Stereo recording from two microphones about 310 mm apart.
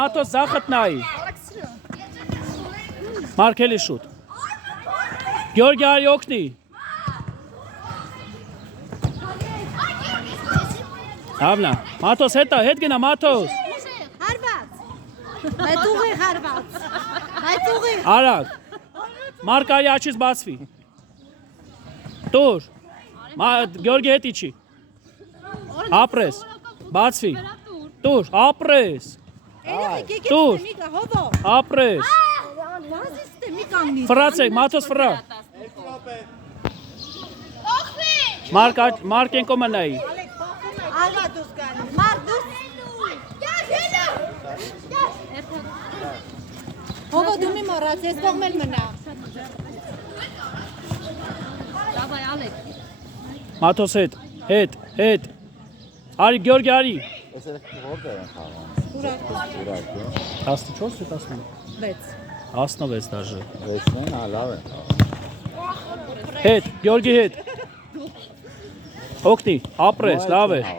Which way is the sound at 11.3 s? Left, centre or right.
Centre.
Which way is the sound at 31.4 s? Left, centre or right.
Centre.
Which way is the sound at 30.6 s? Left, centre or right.
Right.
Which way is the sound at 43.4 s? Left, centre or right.
Right.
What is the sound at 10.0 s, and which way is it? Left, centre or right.
Children playing, right.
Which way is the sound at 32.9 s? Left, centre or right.
Right.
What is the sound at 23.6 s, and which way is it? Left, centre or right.
Speech, centre.